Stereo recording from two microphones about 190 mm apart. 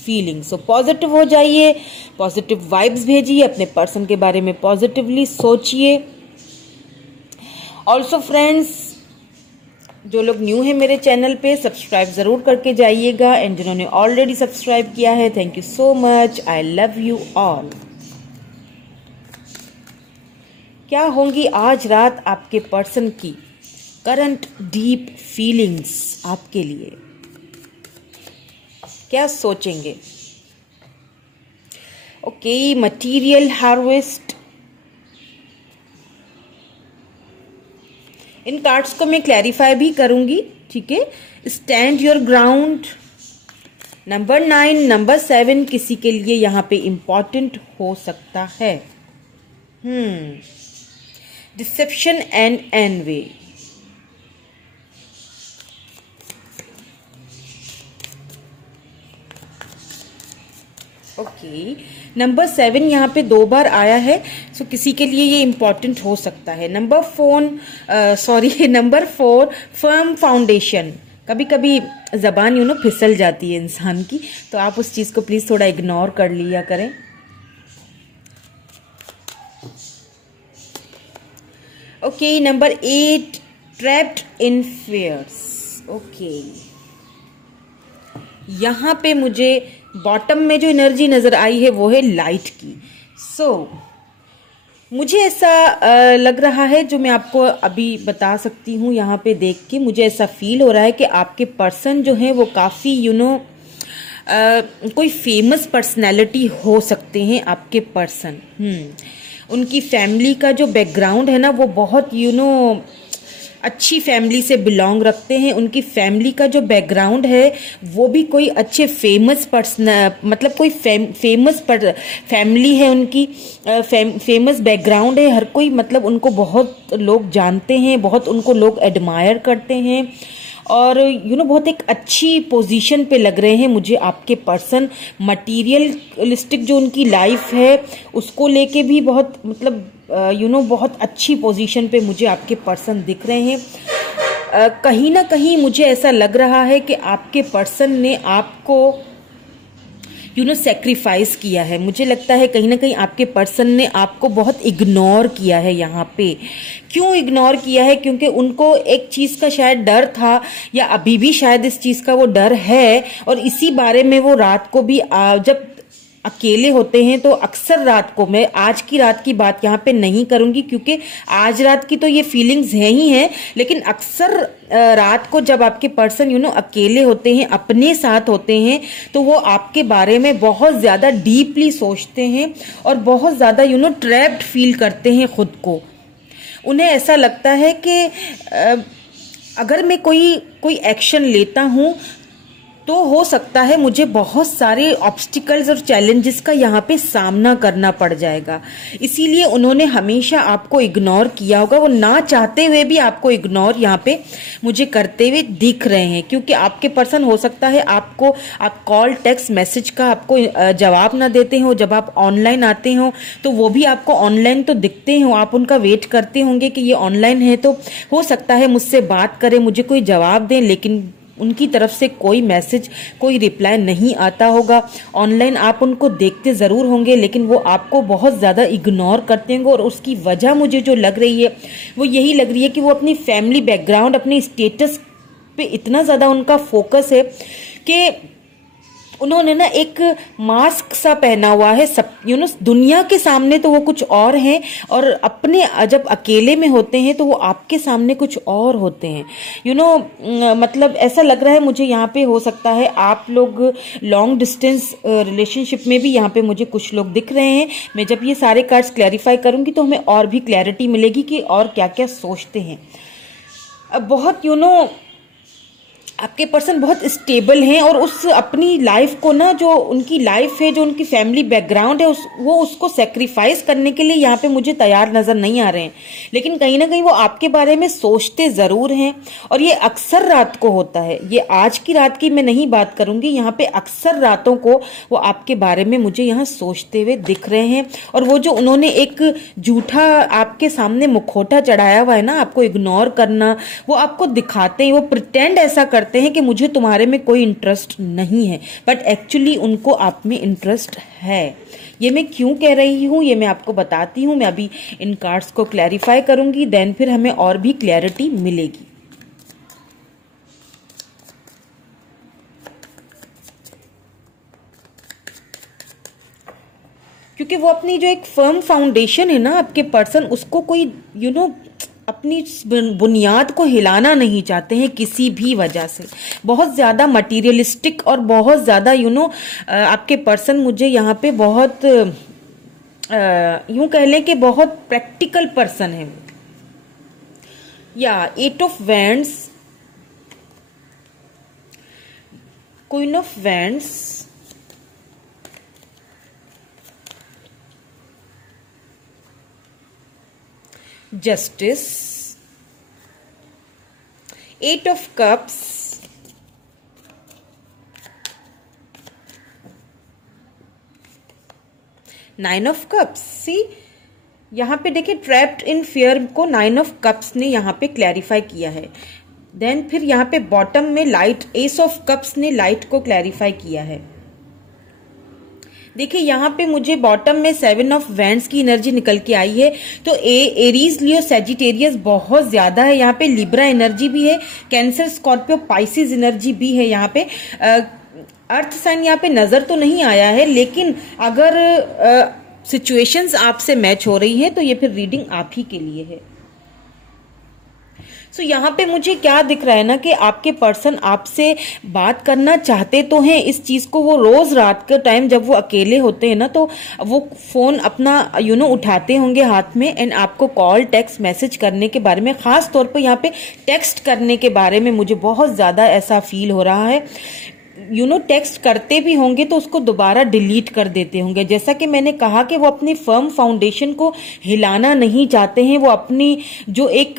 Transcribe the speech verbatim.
Feeling. So positive हो जाइए, positive vibes भेजिए, अपने पर्सन के बारे में पॉजिटिवली सोचिए। ऑल्सो फ्रेंड्स, जो लोग न्यू है मेरे चैनल पे, सब्सक्राइब ज़रूर करके जाइएगा, एंड जिन्होंने ऑलरेडी सब्सक्राइब किया है, thank you so much, I love you all. क्या होंगी आज रात आपके पर्सन की करंट डीप फीलिंग्स आपके लिए? क्या सोचेंगे? Okay, material harvest. इन कार्ड्स को मैं क्लैरिफाई भी करूंगी, ठीक है। Stand your ground, number nine, number seven किसी के लिए यहाँ पे इंपॉर्टेंट हो सकता है। हम्म dissipation and envy, okay, number seven यहाँ पे दो बार आया है, सो किसी के लिए ये इम्पॉर्टेंट हो सकता है। Number phone sorry number four, firm foundation. कभी कभी जबान यू नो फिसल जाती है इंसान की, तो आप उस चीज़ को प्लीज़ थोड़ा इग्नोर कर लिया करें। Okay, number eight, trapped in fears. Okay, यहाँ पे मुझे बॉटम में जो एनर्जी नज़र आई है वो है लाइट की। सो so, मुझे ऐसा आ, लग रहा है, जो मैं आपको अभी बता सकती हूँ यहाँ पे देख के, मुझे ऐसा फील हो रहा है कि आपके पर्सन जो है वो काफ़ी यू नो कोई फेमस पर्सनैलिटी हो सकते हैं आपके पर्सन। हम्म उनकी फैमिली का जो बैकग्राउंड है ना, वो बहुत यू नो अच्छी फैमिली से बिलोंग रखते हैं। उनकी फैमिली का जो बैकग्राउंड है वो भी कोई अच्छे फेमस पर्सन, मतलब कोई फेम, फेमस पर फैमिली है उनकी, फेम, फेमस बैकग्राउंड है। हर कोई मतलब उनको बहुत लोग जानते हैं, बहुत उनको लोग एडमायर करते हैं, और यू नो बहुत एक अच्छी पोजीशन पे लग रहे हैं मुझे आपके पर्सन। मटीरियलिस्टिक जो उनकी लाइफ है उसको लेके भी बहुत मतलब यू नो बहुत अच्छी पोजीशन पे मुझे आपके पर्सन दिख रहे हैं। uh, कहीं ना कहीं मुझे ऐसा लग रहा है कि आपके पर्सन ने आपको यू नो सेक्रीफाइस किया है। मुझे लगता है कहीं ना कहीं आपके पर्सन ने आपको बहुत इग्नोर किया है यहाँ पे। क्यों इग्नोर किया है? क्योंकि उनको एक चीज़ का शायद डर था, या अभी भी शायद इस चीज़ का वो डर है, और इसी बारे में वो रात को भी आ, जब अकेले होते हैं तो अक्सर रात को, मैं आज की रात की बात यहाँ पे नहीं करूँगी क्योंकि आज रात की तो ये फीलिंग्स हैं ही हैं, लेकिन अक्सर रात को जब आपके पर्सन यू नो अकेले होते हैं, अपने साथ होते हैं, तो वो आपके बारे में बहुत ज़्यादा डीपली सोचते हैं और बहुत ज़्यादा यू नो ट्रैप्ड फील करते हैं खुद को। उन्हें ऐसा लगता है कि अगर मैं कोई कोई एक्शन लेता हूँ तो हो सकता है मुझे बहुत सारे ऑब्स्टिकल्स और चैलेंजेस का यहाँ पे सामना करना पड़ जाएगा। इसीलिए उन्होंने हमेशा आपको इग्नोर किया होगा। वो ना चाहते हुए भी आपको इग्नोर यहाँ पे मुझे करते हुए दिख रहे हैं, क्योंकि आपके पर्सन हो सकता है आपको आप कॉल टेक्स्ट मैसेज का आपको जवाब ना देते हो। जब आप ऑनलाइन आते हो तो वो भी आपको ऑनलाइन तो दिखते हो, आप उनका वेट करते होंगे कि ये ऑनलाइन है तो हो सकता है मुझसे बात करें, मुझे कोई जवाब दें, लेकिन उनकी तरफ से कोई मैसेज कोई रिप्लाई नहीं आता होगा। ऑनलाइन आप उनको देखते ज़रूर होंगे लेकिन वो आपको बहुत ज़्यादा इग्नोर करते होंगे और उसकी वजह मुझे जो लग रही है वो यही लग रही है कि वो अपनी फैमिली बैकग्राउंड, अपनी स्टेटस पे इतना ज़्यादा उनका फोकस है कि उन्होंने ना एक मास्क सा पहना हुआ है। सब यू नो दुनिया के सामने तो वो कुछ और हैं और अपने जब अकेले में होते हैं तो वो आपके सामने कुछ और होते हैं। यू नो मतलब ऐसा लग रहा है मुझे यहाँ पे, हो सकता है आप लोग लॉन्ग डिस्टेंस रिलेशनशिप में भी यहाँ पे मुझे कुछ लोग दिख रहे हैं। मैं जब ये सारे कार्ड्स क्लैरिफाई करूँगी तो हमें और भी क्लैरिटी मिलेगी कि और क्या क्या सोचते हैं। अब बहुत यू नो आपके पर्सन बहुत स्टेबल हैं और उस अपनी लाइफ को ना, जो उनकी लाइफ है, जो उनकी फैमिली बैकग्राउंड है, उस वो उसको सेक्रीफाइस करने के लिए यहाँ पे मुझे तैयार नज़र नहीं आ रहे हैं। लेकिन कहीं ना कहीं वो आपके बारे में सोचते ज़रूर हैं और ये अक्सर रात को होता है। ये आज की रात की मैं नहीं बात करूँगी, यहाँ पे अक्सर रातों को वो आपके बारे में मुझे यहाँ सोचते हुए दिख रहे हैं। और वो जो उन्होंने एक झूठा आपके सामने मुखौटा चढ़ाया हुआ है ना, आपको इग्नोर करना, वो आपको दिखाते हैं, वो प्रिटेंड ऐसा करते हैं कि मुझे तुम्हारे में कोई इंटरेस्ट नहीं है, बट एक्चुअली उनको आप में इंटरेस्ट है। ये मैं क्यों कह रही हूँ ये मैं आपको बताती हूँ। मैं अभी इन कार्ड्स को क्लैरिफाई करूंगी, देन फिर हमें और भी क्लैरिटी मिलेगी। क्योंकि वो अपनी जो एक फर्म फाउंडेशन है ना आपके पर्सन, उसको कोई यू नो अपनी बुनियाद को हिलाना नहीं चाहते हैं किसी भी वजह से। बहुत ज़्यादा मटीरियलिस्टिक और बहुत ज़्यादा यू नो आपके पर्सन मुझे यहाँ पे बहुत यूँ कह लें कि बहुत प्रैक्टिकल पर्सन है। या eight of wands, queen of wands, justice, eight of cups, nine of cups. सी यहां पे देखिए ट्रैप्ड इन फियर को नाइन ऑफ कप्स ने यहां पे क्लैरिफाई किया है। देन फिर यहां पे बॉटम में लाइट, एस ऑफ कप्स ने लाइट को क्लैरिफाई किया है। देखिए यहाँ पे मुझे बॉटम में सेवन ऑफ वैंड्स की एनर्जी निकल के आई है। तो ए एरीज, लियो, सैजिटेरियस बहुत ज्यादा है यहाँ पे। लिब्रा एनर्जी भी है, कैंसर, स्कॉर्पियो, पाइसिस एनर्जी भी है यहाँ पे। अर्थ साइन यहाँ पे नजर तो नहीं आया है, लेकिन अगर सिचुएशंस आपसे मैच हो रही है तो ये फिर रीडिंग आप ही के लिए है। सो so, यहाँ पे मुझे क्या दिख रहा है ना कि आपके पर्सन आपसे बात करना चाहते तो हैं। इस चीज़ को वो रोज़ रात के टाइम जब वो अकेले होते हैं ना तो वो फ़ोन अपना यू नो उठाते होंगे हाथ में एंड आपको कॉल, टेक्स्ट, मैसेज करने के बारे में, ख़ास तौर पे यहाँ पे टेक्स्ट करने के बारे में मुझे बहुत ज़्यादा ऐसा फील हो रहा है। यू नो टेक्स्ट करते भी होंगे तो उसको दोबारा डिलीट कर देते होंगे। जैसा कि मैंने कहा कि वो अपनी फर्म फाउंडेशन को हिलाना नहीं चाहते हैं। वो अपनी जो एक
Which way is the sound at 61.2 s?
45° left (ahead or behind).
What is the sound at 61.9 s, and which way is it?
A woman's voice, 45° left (ahead or behind).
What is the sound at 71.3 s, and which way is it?
A woman's voice, 45° left (ahead or behind).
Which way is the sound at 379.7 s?
45° left (ahead or behind).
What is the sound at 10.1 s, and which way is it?
A woman's voice, 40° left (ahead or behind).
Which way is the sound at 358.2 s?
30° left (ahead or behind).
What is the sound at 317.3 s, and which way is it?
A woman's voice, 40° left (ahead or behind).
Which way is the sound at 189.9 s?
45° left (ahead or behind).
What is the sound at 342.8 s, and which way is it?
Speech, 40° left (ahead or behind).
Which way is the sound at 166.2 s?
45° left (ahead or behind).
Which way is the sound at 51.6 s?
45° left (ahead or behind).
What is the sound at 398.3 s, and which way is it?
A woman's voice, 45° left (ahead or behind).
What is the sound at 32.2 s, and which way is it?
A woman's voice, 45° left (ahead or behind).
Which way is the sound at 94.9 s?
40° left (ahead or behind).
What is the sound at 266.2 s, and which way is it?
A woman's voice, 40° left (ahead or behind).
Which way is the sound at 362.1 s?
50° left (ahead or behind).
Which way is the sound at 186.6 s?
45° left (ahead or behind).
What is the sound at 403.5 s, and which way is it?
A woman's voice, 35° left (ahead or behind).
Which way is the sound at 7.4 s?
35° left (ahead or behind).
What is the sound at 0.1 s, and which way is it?
A woman's voice, 35° left (ahead or behind).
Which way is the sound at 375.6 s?
45° left (ahead or behind).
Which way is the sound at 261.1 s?
35° left (ahead or behind).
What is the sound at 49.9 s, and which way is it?
A woman's voice, 40° left (ahead or behind).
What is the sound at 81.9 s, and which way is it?
Speech, 40° left (ahead or behind).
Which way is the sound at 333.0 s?
45° left (ahead or behind).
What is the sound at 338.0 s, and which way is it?
Speech, 45° left (ahead or behind).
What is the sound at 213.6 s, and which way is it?
A woman's voice, 40° left (ahead or behind).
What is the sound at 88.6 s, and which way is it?
A man's voice, 50° left (ahead or behind).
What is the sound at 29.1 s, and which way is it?
A woman's voice, 35° left (ahead or behind).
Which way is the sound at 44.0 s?
45° left (ahead or behind).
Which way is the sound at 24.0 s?
40° left (ahead or behind).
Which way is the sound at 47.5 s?
40° left (ahead or behind).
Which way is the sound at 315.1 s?
25° left (ahead or behind).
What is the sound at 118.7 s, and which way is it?
Speech, 45° left (ahead or behind).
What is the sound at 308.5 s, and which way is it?
Speech, 45° left (ahead or behind).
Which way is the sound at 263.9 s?
40° left (ahead or behind).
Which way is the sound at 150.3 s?
45° left (ahead or behind).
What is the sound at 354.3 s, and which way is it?
Speech, 45° left (ahead or behind).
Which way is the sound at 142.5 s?
45° left (ahead or behind).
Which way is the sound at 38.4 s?
40° left (ahead or behind).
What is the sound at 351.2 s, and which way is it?
Speech, 45° left (ahead or behind).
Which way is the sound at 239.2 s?
35° left (ahead or behind).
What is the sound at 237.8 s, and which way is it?
Speech, 40° left (ahead or behind).